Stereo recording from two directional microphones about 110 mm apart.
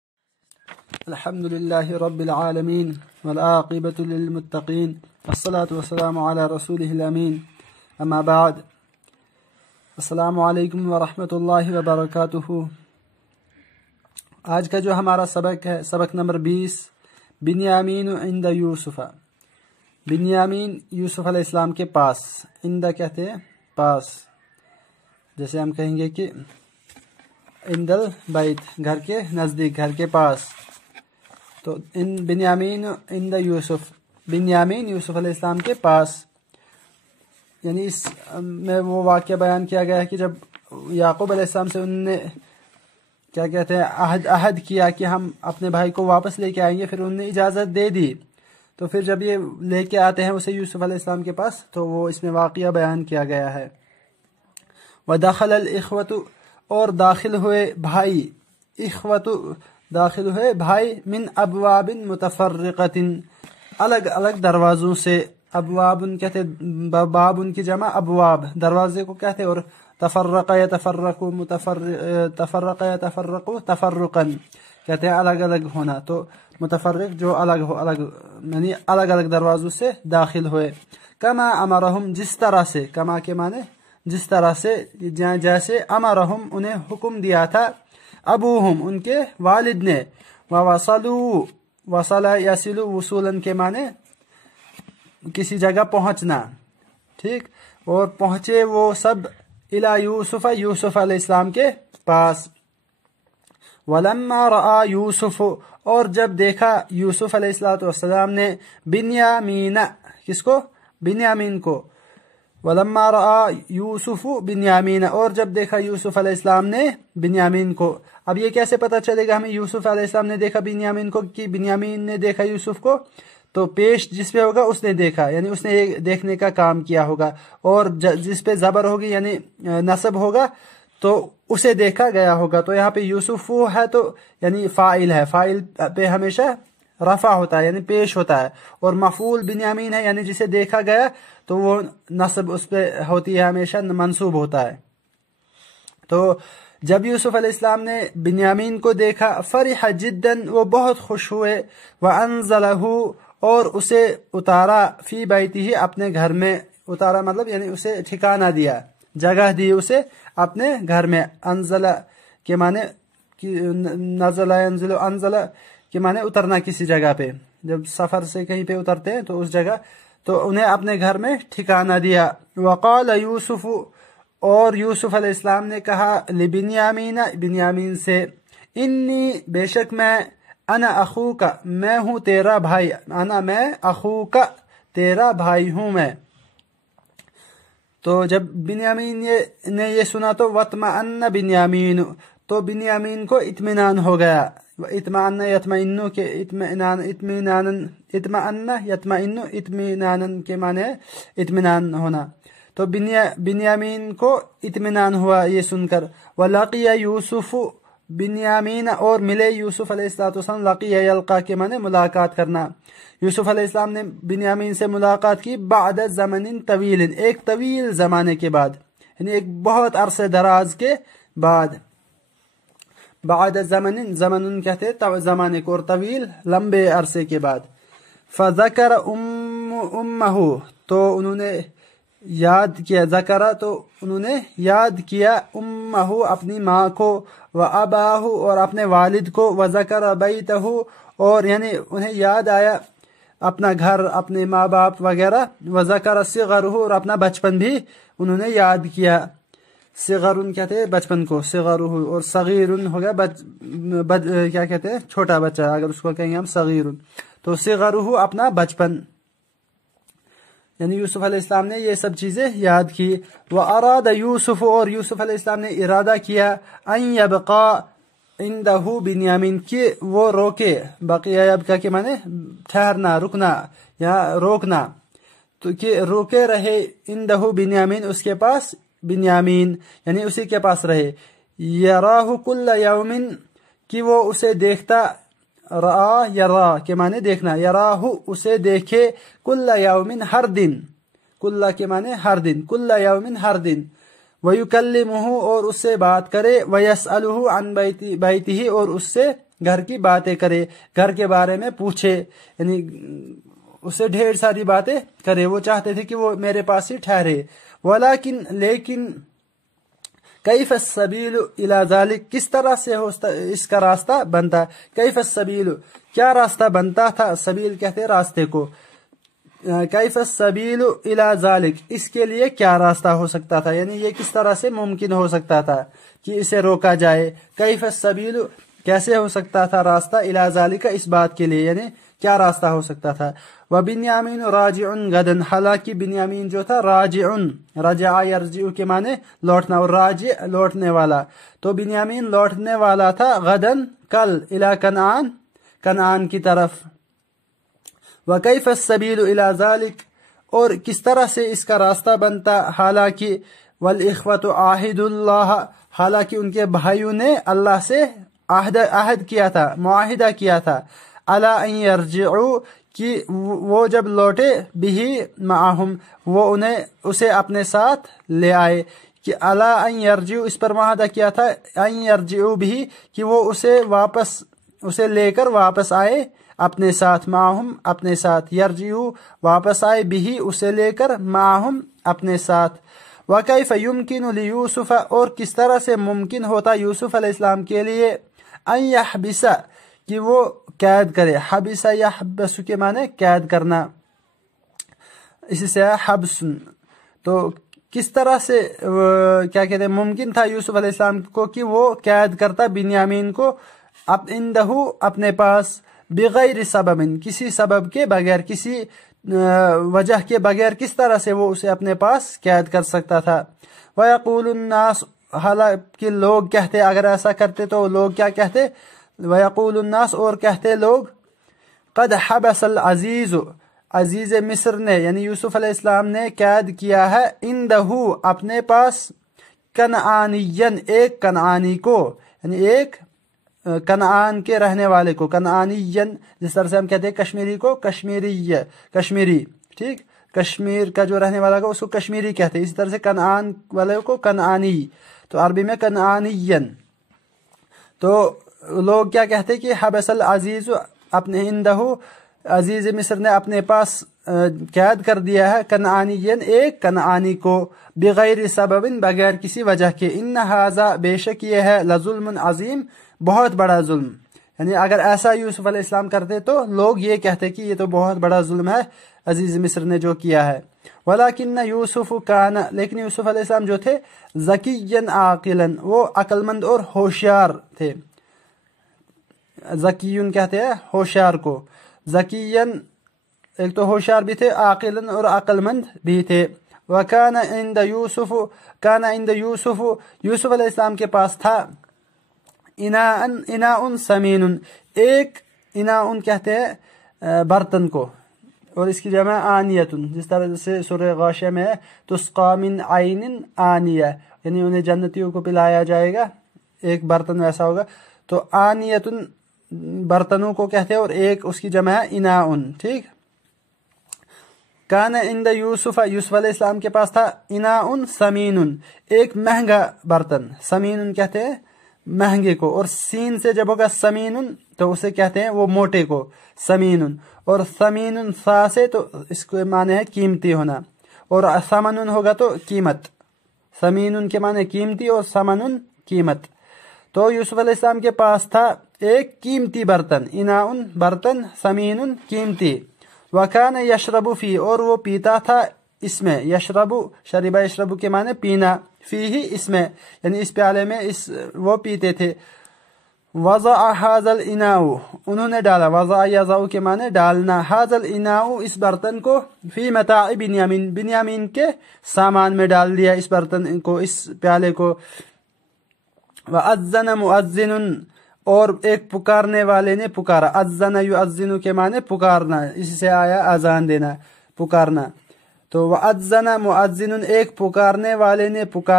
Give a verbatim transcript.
الحمد لله رب العالمين والعاقبة للمتقين والصلاة والسلام على رسوله الأمين أما بعد السلام अलैकुम वरहमतुल्लाहि वबरकातुहू। आज का जो हमारा सबक है सबक नंबर बीस, बिन्यामीन इंद यूसुफ़। बिन्यामीन यूसुफ अलैहिस्सलाम के पास, इंदा कहते हैं पास, जैसे हम कहेंगे कि इंदल बैत, घर के नज़दीक, घर के पास। तो इन बिन्यामीन इंद यूसुफ, बिन्यामीन यूसुफ अलैहिस्सलाम के पास, यानी इस में वो वाक़या बयान किया गया है कि जब याकूब अलैहिस्सलाम से उनने क्या कहते हैं अहद अहद किया कि हम अपने भाई को वापस लेके आएंगे, फिर उन्होंने इजाज़त दे दी। तो फिर जब ये लेके आते हैं उसे यूसुफ अलैहिस्सलाम के पास, तो वो इसमें वाक़या बयान किया गया है। वदखल अल इख्वतु, और दाखिल हुए भाई, इख्वतु दाखिल हुए भाई, मिन अबवाबिन मुतफर्रिक़तिन, अलग अलग दरवाज़ों से। अबवाब कहते, बाब उनकी जमा अबवाब, दरवाजे को कहते, और तफर्रक़ यतफर्रक़ु, तफर्रक़ यतफर्रक़ु तफर्रुक़न कहते हैं अलग अलग होना। तो मुतफर्रिक़ जो अलग हो, अलग यानी अलग अलग दरवाज़ों से दाखिल हुए। कमा अमरहुम, जिस तरह से, कमा के माने जिस तरह से, जैसे अमरहुम उन्हें हुक्म दिया था, अबूहुम उनके वालिद ने, ववसलू, वसला यसिलु वसूलन के माने किसी जगह पहुंचना, ठीक, और पहुंचे वो सब इला यूसुफ, यूसुफ अलैहिस्सलाम के पास। वलम्मा रआ यूसुफ, और जब देखा यूसुफ अलैहिस्सलाम ने, बिन्यामीन, किसको, बिन्यामीन को, वलम्मा रआ यूसुफ बिन्यामीन, और जब देखा यूसुफ अलैहिस्सलाम ने बिन्यामीन को। अब ये कैसे पता चलेगा हमें यूसुफ अलैहिस्सलाम ने देखा बिन्यामीन को कि बिन्यामीन ने देखा यूसुफ को? तो पेश जिस पे होगा उसने देखा, यानी उसने देखने का काम किया होगा, और जिस पे जबर होगी यानी नसब होगा तो उसे देखा गया होगा। तो यहाँ पे यूसुफ है तो यानी फाइल है, फाइल पे हमेशा रफा होता है यानी पेश होता है, और मफूल बिन्यामीन है यानी जिसे देखा गया तो वो नस्ब उस पे होती है, हमेशा मंसूब होता है। तो जब यूसुफ अलैहिस्सलाम ने बिन्यामीन को देखा, फरिह जिद्दन, वो बहुत खुश हुए, व अंज़लहु, और उसे उतारा, फी बैतिही, अपने घर में उतारा, मतलब यानी उसे ठिकाना दिया, जगह दी उसे अपने घर में। अंज़ला के माने नज़ला यंज़िलु, अंज़ला के माने उतरना किसी जगह पे। जब सफर से कहीं पे उतरते हैं तो उस जगह, तो उन्हें अपने घर में ठिकाना दिया। वक़ाल यूसुफ, और यूसुफ अलैहिस्सलाम ने कहा लिबिन्यामीन, बिन्यामीन से, इन्नी, बेशक मैं, अना अखूका, मैं हूँ तेरा भाई, अना मैं, अखूका, तेरा भाई हूँ मैं। तो जब बिन्यामीन ये ने ये सुना तो वत्मअन्न बिन्यामीन, तो बिन्यामीन को इत्मीनान हो गया। इत्मअन्न यत्मइन्नु के इत्मीनान, इत्मीनान, इत्मअन्न यत्मइन्नु, इत्मीनान के माने इत्मीनान होना। तो बिन्या बिन्यामीन को इत्मीनान हुआ ये सुनकर। वलकिया यूसुफ बिन्यामीन, और मिले यूसुफ अलैहिस्सलाम, लकिया यल्का के माने मुलाकात करना। यूसुफ अलैहिस्सलाम ने बिन्यामीन से मुलाकात की बाद ज़मानिन तवीलिन, एक तवील जमाने के बाद, यानी एक बहुत अरसे दराज के बाद। बाद ज़मानिन, ज़मानुन कहते हैं जमाने को, और तवील लंबे अरसे के बाद। फ़ज़कर उम्म उम्महु, तो उन्होंने याद किया, ज़करा तो उन्होंने याद किया, उम्महु अपनी माँ को, व अबाहु और अपने वालिद को, व ज़कर बैतहु और यानी उन्हें याद आया अपना घर, अपने माँ बाप वगैरह, व ज़कर सिग़रहु और अपना बचपन भी उन्होंने याद किया। सिग़रुन कहते हैं बचपन को, सिग़रहु, और सगीरुन हो गया बच, बच, क्या कहते हैं छोटा बच्चा, अगर उसको कहेंगे हम सगीरुन, तो सिग़रहु अपना बचपन, यानी यूसुफ अलैहिस्सलाम ने ये सब चीजें याद की। व अराद यूसुफ, और यूसुफ अलैहिस्सलाम ने इरादा किया, अन यबका इंदहु बिन्यामीन, कि वो रोके, बकिया यबका के माने ठहरना, रुकना या रोकना, तो कि रोके रहे, इंदहु बिन्यामीन, उसके पास बिन्यामीन, यानी उसी के पास रहे। यराहु कुल्ल यौमिन, कि वो उसे देखता, रा यरा के माने देखना, यराहु उसे देखे, कुल्ल यौमिन हर दिन, कुल्ला के माने हर दिन, कुल्ल यौमिन हर दिन। वयुकल्लिमुहु और उससे बात करे, वयसअलुहु अन बैति बैतिही और उससे घर की बातें करे, घर के बारे में पूछे, यानी उससे ढेर सारी बातें करे, वो चाहते थे कि वो मेरे पास ही ठहरे। वलाकिन लेकिन कैफ सबीलु इला ज़ालिक, किस तरह से हो इसका रास्ता बनता, कैफ सबीलु क्या रास्ता बनता था, सबील कहते हैं रास्ते को, कैफ सबीलु इला ज़ालिक इसके लिए क्या रास्ता हो सकता था, यानी ये किस तरह से मुमकिन हो सकता था कि इसे रोका जाए। कैफ सबीलु कैसे हो सकता था रास्ता, इला ज़ालिका इस बात के लिए, यानी क्या रास्ता हो सकता था। व बिन्यामीन राजिउन गदन, हालांकि बिन्यामीन जो था राजिउन, रजा यरजिउ के माने लौटना और राजि लौटने वाला, तो बिन्यामीन लौटने वाला था गदन कल, इला कनान कनान की तरफ। व कैफ सबीलु इला ज़ालिक और किस तरह से इसका रास्ता बनता, हालांकि वल इख्वतु आहिदुल्लाह हालांकि उनके भाइयों ने अल्लाह से आहद आहद किया था, मुआहिदा किया था, अला अन यरजिउ कि वो जब लौटे बिही माहुम वो उन्हें उसे अपने साथ ले आए, कि अला अन यरजिउ इस पर मुआहदा किया था, अन यरजिउ बिही कि वो उसे वापस उसे लेकर वापस आए अपने साथ, माहुम अपने साथ, यरजिउ वापस आए बिही उसे लेकर, माहुम अपने साथ। व कैफ युमकिनु लियूसुफ और किस तरह से मुमकिन होता यूसुफ अलैहिस्सलाम के लिए, अन यहबिसा कि वो कैद करे, हबिसा यहबसु के माने कैद करना, इसी से हब्सन, तो किस तरह से क्या कहते हैं मुमकिन था यूसुफ अलैहिस्सलाम को कि वो कैद करता बिन्यामीन को अब इंदहु अपने पास, बिगैर सबबिन किसी सबब के बगैर, किसी वजह के बगैर किस तरह से वो उसे अपने पास कैद कर सकता था। वयक़ूलुन नास हालांकि लोग कहते, अगर ऐसा करते तो लोग क्या कहते, वयक़ूलुन नास और कहते लोग, क़द हबसल अज़ीज़ु अजीज मिस्र ने यानी यूसुफ अलैहिस्सलाम ने कैद किया है, इंदहु अपने पास, कनआनियन एक कनआनी को, यानी एक कनान के रहने वाले को, कनानियन जिस तरह से हम कहते हैं कश्मीरी को कश्मीरी कश्मीरी ठीक, कश्मीर का जो रहने वाला को उसको कश्मीरी कहते हैं, इसी तरह से कनान वाले को कनानी, तो अरबी में कनानियन। तो लोग क्या कहते हैं कि हबसल अजीज अपने इंदहु अजीज मिस्र ने अपने पास कैद कर दिया है, कनानियन एक कनानी को, बिगैर सबबिन बगैर किसी वजह के, इन हाजा बेशक ये है, लजुल्मुन अजीम बहुत बड़ा जुल्म, यानी अगर ऐसा यूसुफ अलैहिस्सलाम करते तो लोग ये कहते कि ये तो बहुत बड़ा जुल्म है अजीज मिस्र ने जो किया है। वलाकिन यूसुफ कान लेकिन यूसुफ अलैहिस्सलाम जो थे, ज़कियन आकिलन वो अक्लमंद और होशियार थे, ज़कियुन कहते हैं होशियार को, ज़कियन एक तो होशियार भी थे, आकिलन और अक्लमंद भी थे। वकान इंद यूसुफ कान इंद यूसुफ यूसुफ अलैहिस्सलाम के पास था, इनाअन इनाउन समीनुन एक, इनाउन कहते हैं बर्तन को, और इसकी जमा आनियतुन, जिस तरह से सूरह गाशिया में है, तुस्का मिन आइनिन आनिया, यानी उन्हें जन्नतियों को पिलाया जाएगा, एक बर्तन वैसा होगा, तो आनियतुन बर्तनों को कहते हैं, और एक उसकी जमा है इनाउन, ठीक। कान इंद यूसुफ यूसुफ अलैहिस्सलाम के पास था, इनाउन समीनुन एक महंगा बर्तन, समीनुन कहते हैं महंगे को, और सीन से जब होगा समीनुन तो उसे कहते हैं वो मोटे को समीनुन, और समीनुन सा से तो इसके माने है कीमती होना, और समनुन होगा तो कीमत, समीनुन के माने कीमती और समनुन कीमत। तो यूसुफ अलैहिस्सलाम के पास था एक कीमती बर्तन, इनाउन बर्तन, समीनुन कीमती, वकान यशरबु फी और वो पीता था इसमें, यशरबु शरीबा यशरबु के माने पीना, फी ही इसमें यानी इस प्याले में इस वो पीते थे। वज़ा हाज़ल इनाउ उन्होंने डाला, वज़ा यज़ाउ के माने डालना, हाज़ल इनाउ इस बर्तन को, फी मताई बिन्यामीन बिन्यामीन के सामान में डाल दिया इस बर्तन को, इस प्याले को। वअज़्ज़न मुअज़्ज़िनुन और एक पुकारने वाले ने पुकारा, अज़्ज़न युअज़्ज़िनु के माने पुकारना, इससे आया अजान देना पुकारना, तो वअज़्ज़न मुअज़्ज़िनुन एक पुकारने वाले ने पुकार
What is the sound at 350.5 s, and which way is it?
Speech, 5° left (ahead or behind).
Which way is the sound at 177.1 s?
20° left (ahead or behind).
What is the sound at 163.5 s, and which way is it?
A man's voice, 25° left (ahead or behind).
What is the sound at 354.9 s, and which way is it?
Speech, 5° left (ahead or behind).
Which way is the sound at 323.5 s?
30° left (ahead or behind).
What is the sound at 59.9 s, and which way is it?
Speech, 25° left (ahead or behind).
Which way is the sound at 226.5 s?
10° left (ahead or behind).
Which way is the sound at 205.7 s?
20° left (ahead or behind).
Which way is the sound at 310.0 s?
5° left (ahead or behind).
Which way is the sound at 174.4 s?
Centre (ahead or behind).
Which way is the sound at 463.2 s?
5° left (ahead or behind).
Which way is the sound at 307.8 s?
Centre (ahead or behind).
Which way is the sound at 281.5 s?
Centre (ahead or behind).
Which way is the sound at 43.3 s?
25° left (ahead or behind).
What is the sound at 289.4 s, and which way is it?
Speech, 25° left (ahead or behind).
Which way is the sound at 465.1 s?
Centre (ahead or behind).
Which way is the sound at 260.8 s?
20° left (ahead or behind).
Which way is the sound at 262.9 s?
20° left (ahead or behind).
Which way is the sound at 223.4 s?
30° left (ahead or behind).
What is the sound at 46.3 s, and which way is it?
Speech, 10° left (ahead or behind).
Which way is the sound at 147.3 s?
20° left (ahead or behind).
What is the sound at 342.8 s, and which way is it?
Speech, centre (ahead or behind).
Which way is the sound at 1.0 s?
20° left (ahead or behind).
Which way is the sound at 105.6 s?
20° left (ahead or behind).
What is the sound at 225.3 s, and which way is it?
Speech, 40° left (ahead or behind).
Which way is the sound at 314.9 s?
30° left (ahead or behind).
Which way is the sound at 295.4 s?
20° left (ahead or behind).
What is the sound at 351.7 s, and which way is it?
Speech, 50° left (ahead or behind).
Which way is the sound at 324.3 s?
25° left (ahead or behind).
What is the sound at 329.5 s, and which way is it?
Speech, 10° left (ahead or behind).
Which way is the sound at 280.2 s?
20° left (ahead or behind).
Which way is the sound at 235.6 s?
15° left (ahead or behind).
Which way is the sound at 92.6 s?
10° left (ahead or behind).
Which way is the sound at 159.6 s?
Centre (ahead or behind).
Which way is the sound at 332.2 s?
30° left (ahead or behind).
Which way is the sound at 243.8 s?
15° left (ahead or behind).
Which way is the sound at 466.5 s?
Centre (ahead or behind).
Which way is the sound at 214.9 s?
Centre (ahead or behind).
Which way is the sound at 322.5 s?
Centre (ahead or behind).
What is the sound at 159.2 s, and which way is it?
Speech, 15° left (ahead or behind).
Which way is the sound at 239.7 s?
20° left (ahead or behind).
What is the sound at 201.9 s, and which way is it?
Speech, 15° left (ahead or behind).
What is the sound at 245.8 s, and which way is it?
A man's voice, 20° left (ahead or behind).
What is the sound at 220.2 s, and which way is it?
A man's voice, centre (ahead or behind).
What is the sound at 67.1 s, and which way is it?
Speech, 20° left (ahead or behind).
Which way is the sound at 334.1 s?
25° left (ahead or behind).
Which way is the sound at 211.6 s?
20° left (ahead or behind).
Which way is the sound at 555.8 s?
Centre (ahead or behind).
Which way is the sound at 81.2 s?
20° left (ahead or behind).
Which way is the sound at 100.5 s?
Centre (ahead or behind).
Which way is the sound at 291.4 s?
30° left (ahead or behind).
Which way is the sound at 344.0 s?
30° left (ahead or behind).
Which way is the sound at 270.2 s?
15° left (ahead or behind).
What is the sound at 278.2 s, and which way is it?
Speech, 20° left (ahead or behind).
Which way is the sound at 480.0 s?
15° right (ahead or behind).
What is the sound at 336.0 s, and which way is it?
A man's voice, 30° left (ahead or behind).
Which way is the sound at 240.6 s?
20° left (ahead or behind).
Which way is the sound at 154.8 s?
15° left (ahead or behind).